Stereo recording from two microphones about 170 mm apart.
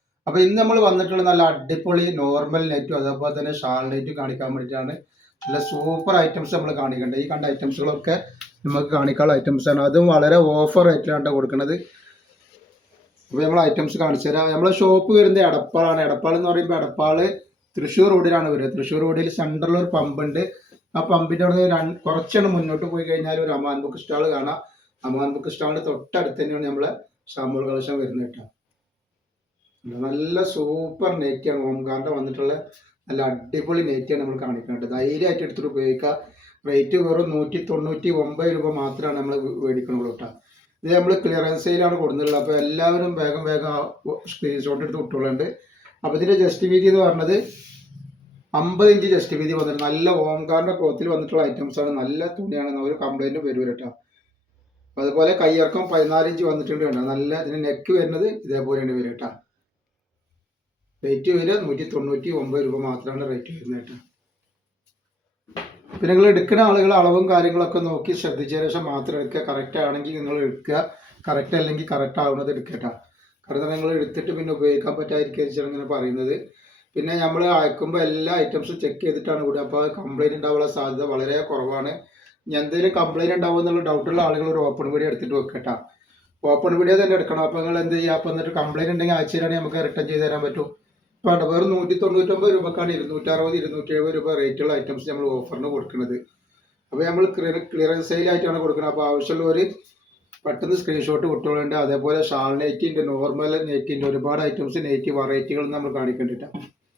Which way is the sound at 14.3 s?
15° right (ahead or behind).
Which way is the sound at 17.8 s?
20° right (ahead or behind).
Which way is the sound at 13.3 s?
Centre (ahead or behind).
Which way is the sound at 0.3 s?
20° right (ahead or behind).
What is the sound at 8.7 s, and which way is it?
Speech, 5° right (ahead or behind).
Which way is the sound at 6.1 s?
15° right (ahead or behind).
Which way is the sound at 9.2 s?
5° left (ahead or behind).